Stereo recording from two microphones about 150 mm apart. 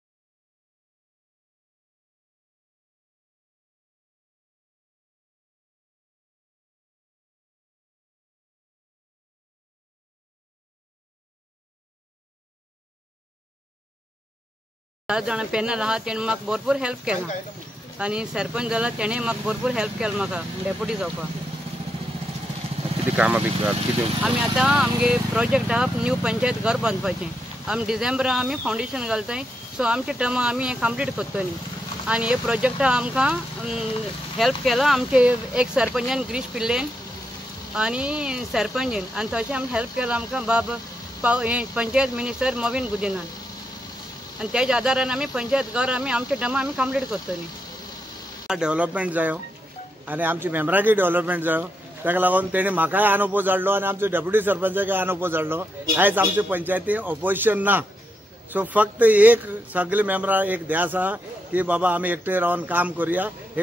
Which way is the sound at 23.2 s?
10° right (ahead or behind).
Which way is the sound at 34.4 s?
Centre (ahead or behind).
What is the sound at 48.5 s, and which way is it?
A man's voice, 5° right (ahead or behind).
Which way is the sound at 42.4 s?
5° right (ahead or behind).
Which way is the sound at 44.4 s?
5° right (ahead or behind).